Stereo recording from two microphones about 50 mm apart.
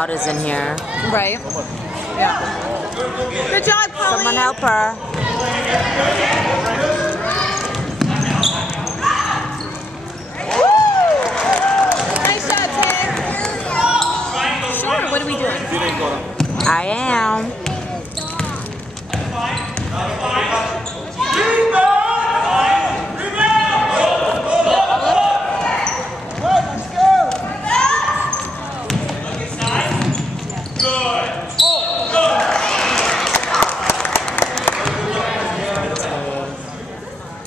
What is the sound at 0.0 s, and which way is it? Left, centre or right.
Speech, left.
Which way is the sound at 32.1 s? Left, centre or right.
Centre.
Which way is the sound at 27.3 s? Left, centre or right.
Centre.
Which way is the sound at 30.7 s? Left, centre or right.
Centre.